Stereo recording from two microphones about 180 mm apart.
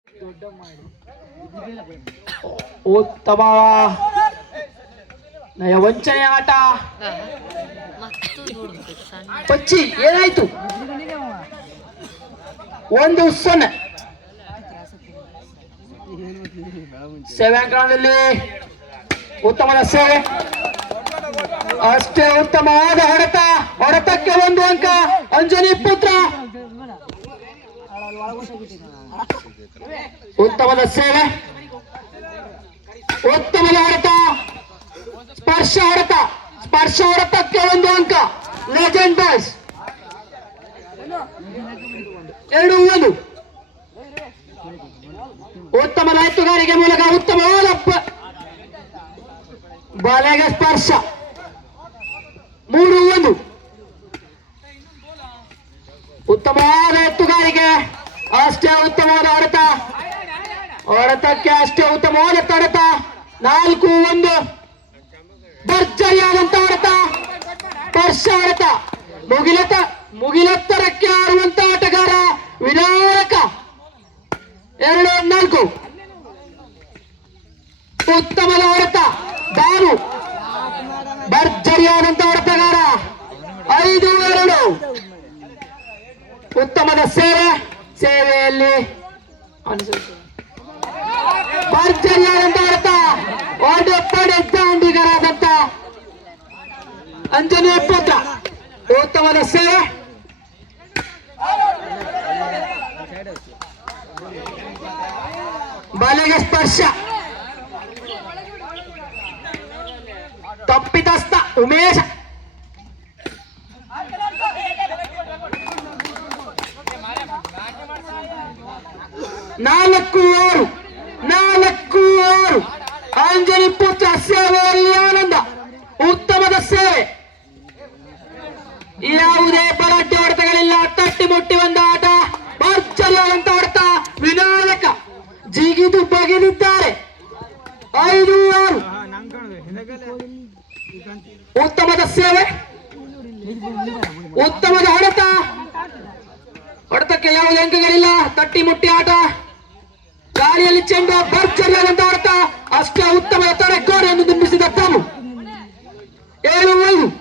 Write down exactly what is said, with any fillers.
ಉತ್ತಮ ವಂಚನೆ ಆಟ. ಪಚ್ಚಿ ಏನಾಯ್ತು? ಒಂದು ಸೊನ್ನೆ ಸೇವೆಂಕಣದಲ್ಲಿ ಉತ್ತಮದ ಸೇವೆ, ಅಷ್ಟೇ ಉತ್ತಮವಾದ ಹೊಡೆತ. ಹೊಡೆತಕ್ಕೆ ಒಂದು ಅಂಕ ಅಂಜನಿ ಪುತ್ರ. ಉತ್ತಮದ ಸೇವೆ, ಉತ್ತಮದ ಹೊಡೆತ, ಸ್ಪರ್ಶ ಹೊಡೆತ. ಸ್ಪರ್ಶ ಹೊಡೆತಕ್ಕೆ ಒಂದು ಅಂಕ ಲೆಜೆಂಡ್ ಬಾಯ್ಸ್. ಎರಡು ಒಂದು ಉತ್ತಮ ಎತ್ತುಗಾರಿಕೆ ಮೂಲಕ ಉತ್ತಮವಾದ ಬಲೆಗೆ ಸ್ಪರ್ಶ. ಮೂರು ಒಂದು ಉತ್ತಮವಾದ ಎತ್ತುಗಾರಿಕೆ, ಅಷ್ಟೇ ಉತ್ತಮವಾದ ಹೊಡೆತ. ಹೊಡೆತಕ್ಕೆ ಅಷ್ಟೇ ಉತ್ತಮವಾದ ತಡೆತ. ನಾಲ್ಕು ಒಂದು ಭರ್ಜರಿಯಾದಂತ ಹೊಡೆತ, ಸ್ಪರ್ಶ ಹೊಡೆತ. ಮುಗಿಲತ ಮುಗಿಲೆತ್ತರಕ್ಕೆ ಆಡುವಂತ ಆಟಗಾರ ವಿನಾಯಕ. ಎರಡು ನಾಲ್ಕು ಉತ್ತಮದ ಹೊಡೆತ. ದಾರು ಭರ್ಜರಿಯಾದಂತ ಹೊಡೆತಗಾರ. ಐದು ಎರಡು ಉತ್ತಮದ ಸೇವೆ. ಸೇವೆಯಲ್ಲಿ ಭರ್ಜರಿಯಾದಂತ ಹೊಡೆತ. ಒಡೆಪಡೆ ದಾಂಡಿಗರಾದಂತ ಅಂಜನೇಯ ಪುತ್ರ. ಉತ್ತಮದ ಸೇವೆ, ಬಲೆಗೆ ಸ್ಪರ್ಶ. ತಪ್ಪಿತಸ್ಥ ಉಮೇಶ. ನಾಲ್ಕು ಆರು ನಾಲ್ಕು ಆರು ಅಂಜನಿ ಪುತ್ರ ಸೇವೆಯಲ್ಲಿ ಆನಂದ. ಉತ್ತಮದ ಸೇವೆ, ಯಾವುದೇ ಬಲಾಢ್ಯ ಹೊಡೆತಗಳಿಲ್ಲ. ತಟ್ಟಿ ಮುಟ್ಟಿ ಬಂದ ಆಟ, ಭರ್ಜರಿಯಾದಂತ ಹೊಡೆತ. ವಿನಾಯಕ ಜಿಗಿದು ಬಗೆದಿದ್ದಾರೆ. ಐದು ಆರು ಉತ್ತಮದ ಸೇವೆ, ಉತ್ತಮದ ಹೊಡೆತ. ಹೊಡೆತಕ್ಕೆ ಯಾವುದೇ ಅಂಕಗಳಿಲ್ಲ. ತಟ್ಟಿ ಮುಟ್ಟಿ ಆಟ, ಗಾಳಿಯಲ್ಲಿ ಚೆಂಡು, ಭರ್ಜರಿಯಾದಂತ ಹೊಡೆತ. ಅಷ್ಟೇ ಉತ್ತಮದ ತಡೆಗೋಡೆಯನ್ನು ನಿರ್ಮಿಸಿದ ತಾನು. ಏಳು ಐದು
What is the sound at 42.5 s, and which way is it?
A man's voice, 55° left (ahead or behind).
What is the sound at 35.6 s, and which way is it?
Music, 85° left.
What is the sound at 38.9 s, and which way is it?
A man's voice, 70° left (ahead or behind).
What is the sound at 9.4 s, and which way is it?
A man's voice, 55° left (ahead or behind).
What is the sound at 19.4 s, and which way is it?
A man's voice, 60° left (ahead or behind).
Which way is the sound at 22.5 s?
60° left (ahead or behind).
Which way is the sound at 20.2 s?
40° left (ahead or behind).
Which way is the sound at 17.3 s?
60° left (ahead or behind).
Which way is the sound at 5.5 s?
60° left (ahead or behind).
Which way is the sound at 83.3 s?
45° left (ahead or behind).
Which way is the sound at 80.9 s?
60° left (ahead or behind).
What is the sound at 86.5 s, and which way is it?
A man's voice, 55° left (ahead or behind).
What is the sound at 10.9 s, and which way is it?
Speech, 10° left (ahead or behind).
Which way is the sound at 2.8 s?
65° left (ahead or behind).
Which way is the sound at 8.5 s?
35° left (ahead or behind).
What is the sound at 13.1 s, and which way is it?
A man's voice, 65° left (ahead or behind).